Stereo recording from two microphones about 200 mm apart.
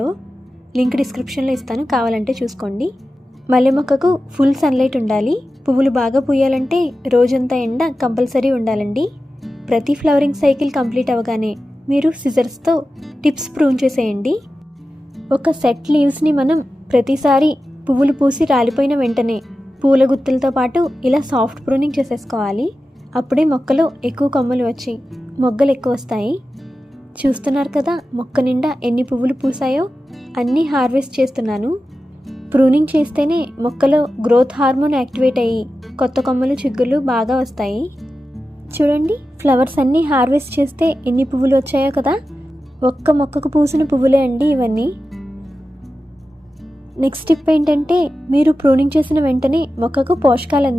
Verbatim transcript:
Link డిస్క్రిప్షన్లో ఇస్తాను, కావాలంటే చూసుకోండి. మల్లె మొక్కకు ఫుల్ సన్లైట్ ఉండాలి. పువ్వులు బాగా పూయాలంటే రోజంతా ఎండ కంపల్సరీ ఉండాలండి. ప్రతి ఫ్లవరింగ్ సైకిల్ కంప్లీట్ అవ్వగానే మీరు సిజర్స్తో టిప్స్ ప్రూన్ చేసేయండి. ఒక సెట్ లీవ్స్ని మనం ప్రతిసారి పువ్వులు పూసి రాలిపోయిన వెంటనే పూల గుత్తులతో పాటు ఇలా సాఫ్ట్ ప్రూనింగ్ చేసేసుకోవాలి. అప్పుడే మొక్కలో ఎక్కువ కొమ్మలు వచ్చి మొగ్గలు ఎక్కువ వస్తాయి. చూస్తున్నారు కదా మొక్క నిండా ఎన్ని పువ్వులు పూసాయో. అన్నీ హార్వెస్ట్ చేస్తున్నాను. ప్రూనింగ్ చేస్తేనే మొక్కలో గ్రోత్ హార్మోన్ యాక్టివేట్ అయ్యి కొత్త కొమ్మలు చిగుళ్ళు బాగా వస్తాయి. చూడండి ఫ్లవర్స్ అన్నీ హార్వెస్ట్ చేస్తే ఎన్ని పువ్వులు వచ్చాయో కదా. ఒక్క మొక్కకు పూసిన పువ్వులే అండి ఇవన్నీ. నెక్స్ట్ టిప్ ఏంటంటే మీరు ప్రూనింగ్ చేసిన వెంటనే మొక్కకు పోషకాలు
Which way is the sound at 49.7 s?
25° right (ahead or behind).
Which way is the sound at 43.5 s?
15° right (ahead or behind).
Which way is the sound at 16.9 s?
Centre (ahead or behind).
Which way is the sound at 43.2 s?
30° right (ahead or behind).